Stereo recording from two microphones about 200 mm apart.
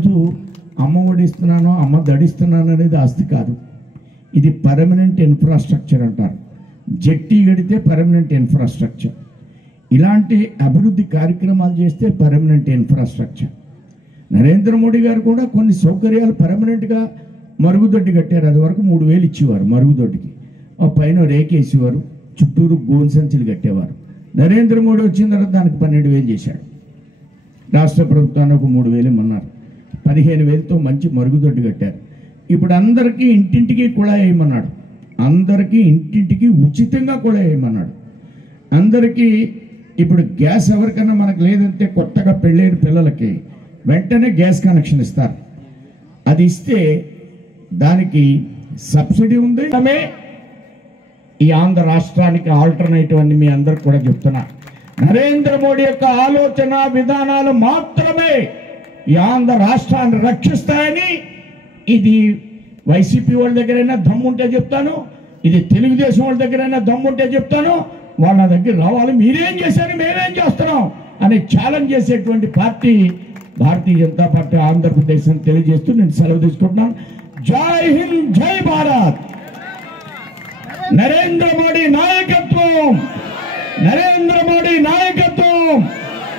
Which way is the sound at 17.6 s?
50° right (ahead or behind).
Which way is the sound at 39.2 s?
50° right (ahead or behind).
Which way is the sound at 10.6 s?
50° right (ahead or behind).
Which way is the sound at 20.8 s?
50° right (ahead or behind).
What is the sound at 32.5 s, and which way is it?
A man's voice, 50° right (ahead or behind).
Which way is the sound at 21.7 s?
45° right (ahead or behind).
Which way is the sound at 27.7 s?
50° right (ahead or behind).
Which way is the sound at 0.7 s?
50° right (ahead or behind).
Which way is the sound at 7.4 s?
55° right (ahead or behind).